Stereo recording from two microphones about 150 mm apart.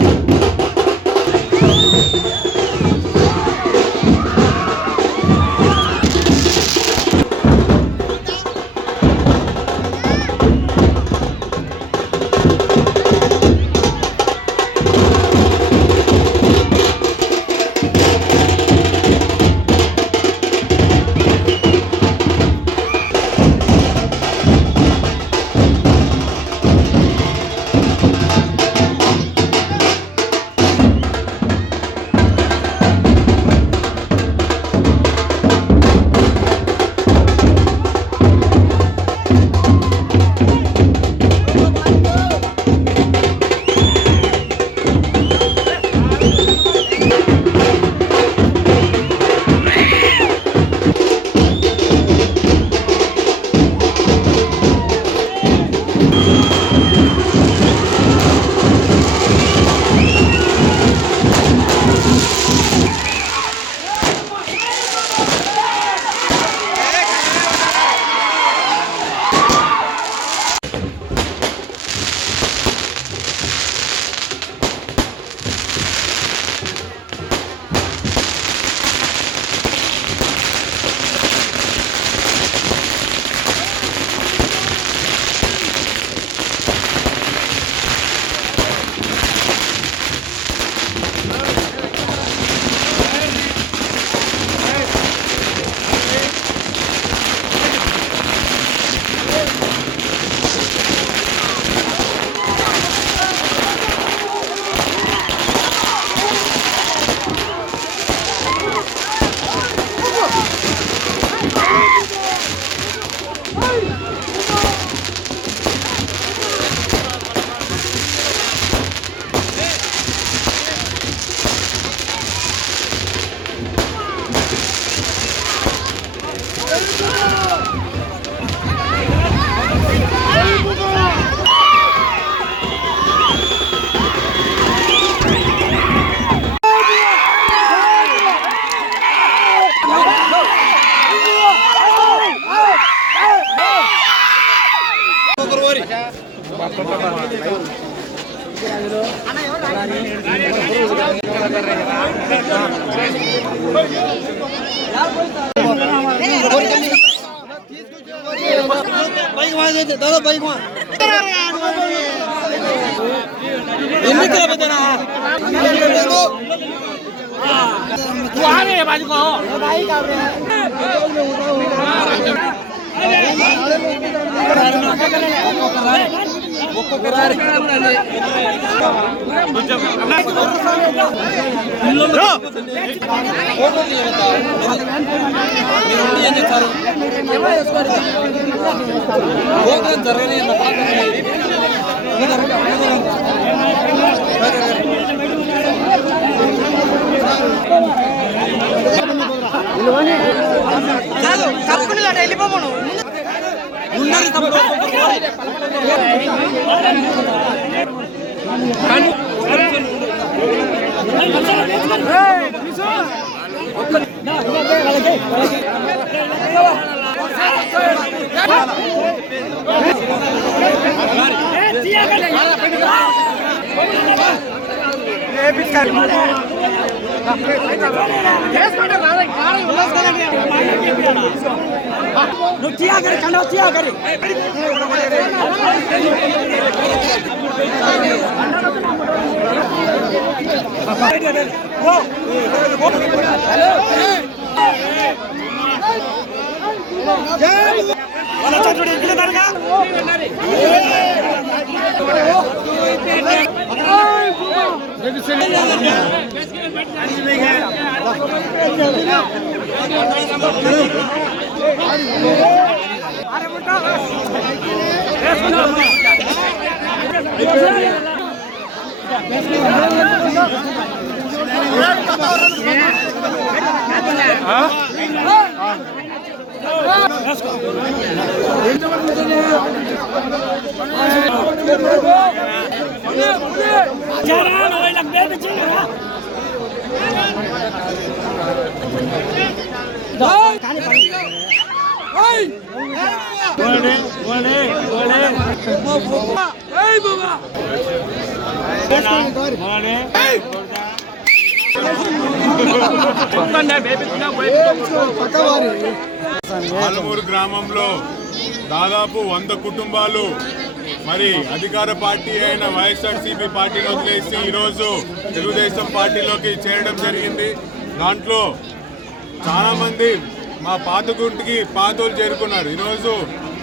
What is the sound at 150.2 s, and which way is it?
Chatter, 45° right (ahead or behind).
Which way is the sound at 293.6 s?
45° left (ahead or behind).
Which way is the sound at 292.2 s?
40° right (ahead or behind).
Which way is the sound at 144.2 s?
40° left (ahead or behind).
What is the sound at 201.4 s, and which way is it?
Speech, centre (ahead or behind).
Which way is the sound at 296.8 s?
25° right (ahead or behind).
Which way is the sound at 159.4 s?
45° left (ahead or behind).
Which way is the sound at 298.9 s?
45° left (ahead or behind).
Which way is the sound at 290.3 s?
30° right (ahead or behind).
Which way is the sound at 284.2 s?
50° left (ahead or behind).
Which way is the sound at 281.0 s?
30° right (ahead or behind).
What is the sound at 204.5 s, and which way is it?
Speech, 45° left (ahead or behind).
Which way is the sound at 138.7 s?
90° left.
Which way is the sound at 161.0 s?
Centre (ahead or behind).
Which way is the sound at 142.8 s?
85° left.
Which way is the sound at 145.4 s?
90° left.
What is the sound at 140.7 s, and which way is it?
Crowd, 75° left (ahead or behind).